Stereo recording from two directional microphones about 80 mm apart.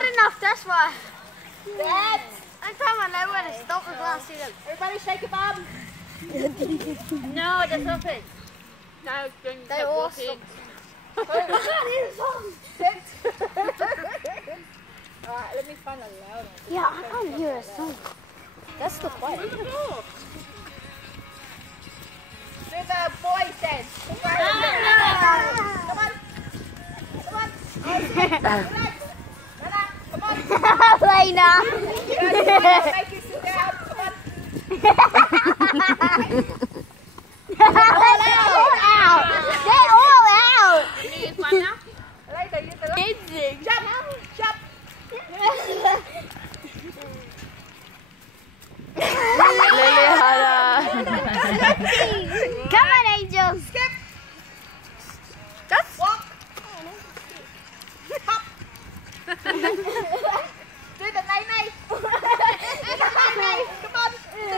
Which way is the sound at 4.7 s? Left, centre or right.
Centre.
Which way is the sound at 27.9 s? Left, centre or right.
Left.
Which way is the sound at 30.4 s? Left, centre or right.
Left.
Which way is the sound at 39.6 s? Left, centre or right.
Left.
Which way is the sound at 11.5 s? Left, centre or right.
Right.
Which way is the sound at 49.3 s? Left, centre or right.
Left.